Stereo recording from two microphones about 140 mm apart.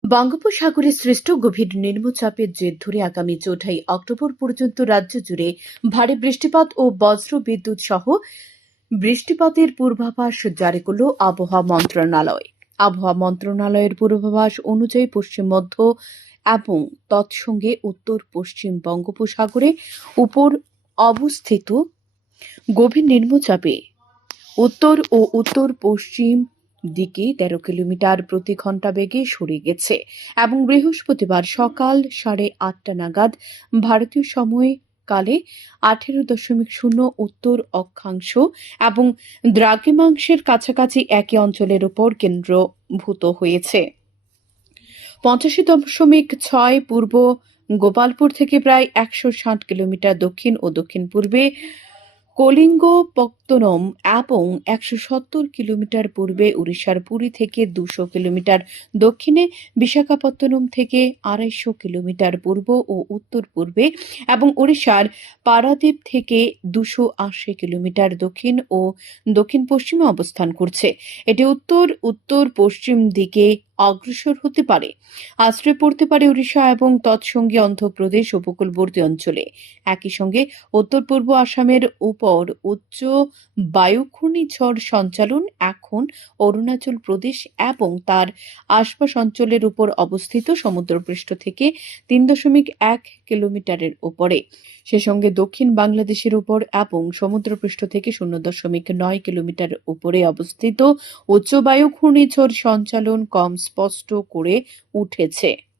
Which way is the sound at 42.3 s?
60° right (ahead or behind).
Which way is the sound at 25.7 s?
20° right (ahead or behind).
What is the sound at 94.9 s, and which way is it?
Speech, 35° right (ahead or behind).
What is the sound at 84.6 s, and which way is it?
Speech, 45° right (ahead or behind).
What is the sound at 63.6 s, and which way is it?
Speech, 55° right (ahead or behind).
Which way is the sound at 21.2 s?
25° right (ahead or behind).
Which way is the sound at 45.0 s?
40° right (ahead or behind).